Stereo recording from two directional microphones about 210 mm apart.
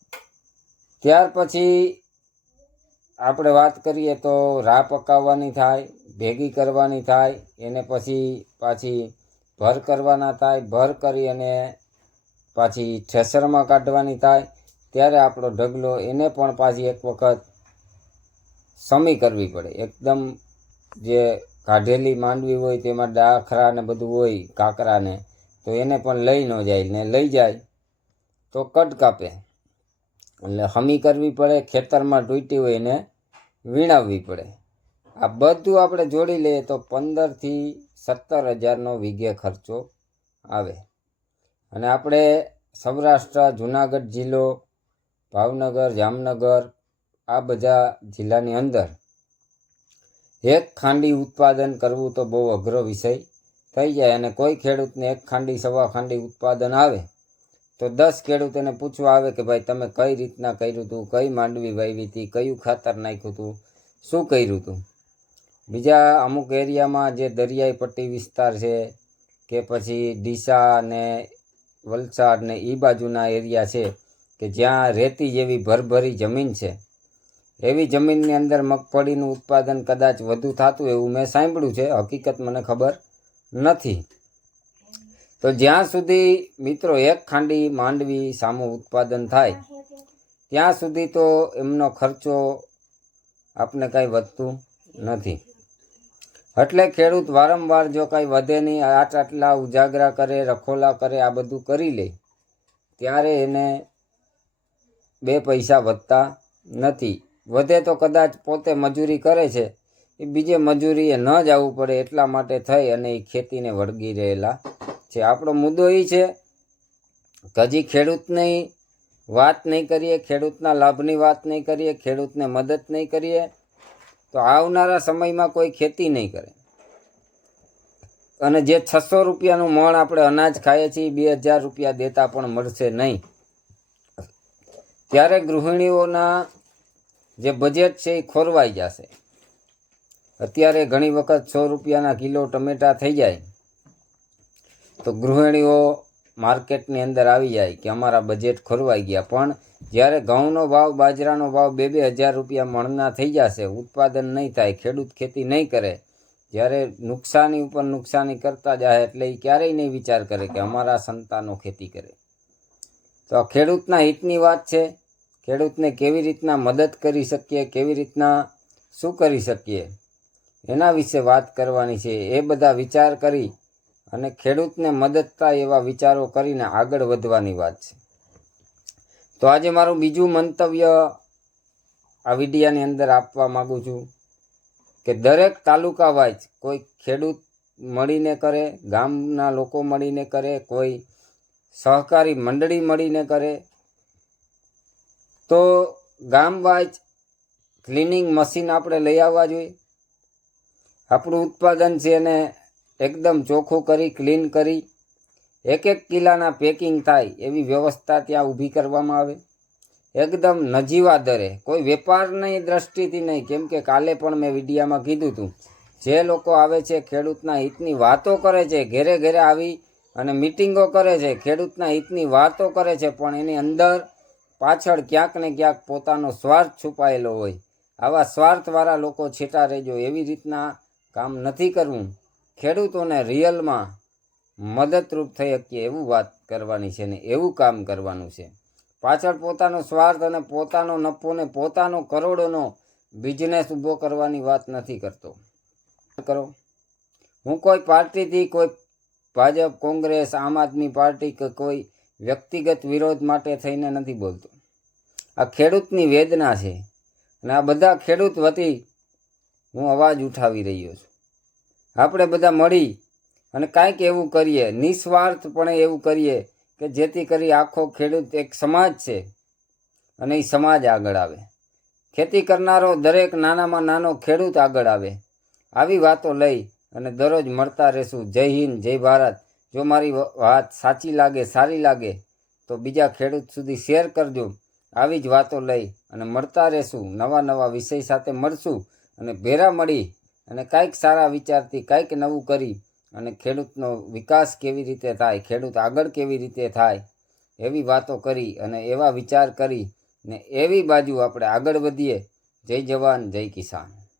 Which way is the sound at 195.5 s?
10° right (ahead or behind).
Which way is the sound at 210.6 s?
10° right (ahead or behind).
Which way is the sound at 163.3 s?
10° right (ahead or behind).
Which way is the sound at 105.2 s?
10° right (ahead or behind).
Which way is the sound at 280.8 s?
10° right (ahead or behind).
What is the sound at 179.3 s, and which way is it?
Speech, 10° right (ahead or behind).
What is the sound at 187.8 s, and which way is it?
Speech, 10° right (ahead or behind).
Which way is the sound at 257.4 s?
10° right (ahead or behind).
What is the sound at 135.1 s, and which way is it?
Speech, 10° right (ahead or behind).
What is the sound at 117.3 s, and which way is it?
Speech, 10° right (ahead or behind).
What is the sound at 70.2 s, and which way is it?
Speech, 10° right (ahead or behind).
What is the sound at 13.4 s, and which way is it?
Speech, 20° right (ahead or behind).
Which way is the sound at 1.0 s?
20° right (ahead or behind).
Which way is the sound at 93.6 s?
10° right (ahead or behind).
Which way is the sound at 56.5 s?
10° right (ahead or behind).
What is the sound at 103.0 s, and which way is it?
Speech, 10° right (ahead or behind).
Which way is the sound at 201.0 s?
10° right (ahead or behind).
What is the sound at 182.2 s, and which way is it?
Speech, 10° right (ahead or behind).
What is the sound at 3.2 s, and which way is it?
Speech, 20° right (ahead or behind).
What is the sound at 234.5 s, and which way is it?
Speech, 10° right (ahead or behind).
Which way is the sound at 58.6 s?
15° right (ahead or behind).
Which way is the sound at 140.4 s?
10° right (ahead or behind).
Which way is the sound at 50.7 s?
15° right (ahead or behind).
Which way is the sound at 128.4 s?
10° right (ahead or behind).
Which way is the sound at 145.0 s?
10° right (ahead or behind).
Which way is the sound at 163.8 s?
10° right (ahead or behind).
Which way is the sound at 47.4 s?
15° right (ahead or behind).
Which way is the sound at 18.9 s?
20° right (ahead or behind).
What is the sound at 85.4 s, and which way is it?
Speech, 10° right (ahead or behind).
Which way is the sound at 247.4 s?
10° right (ahead or behind).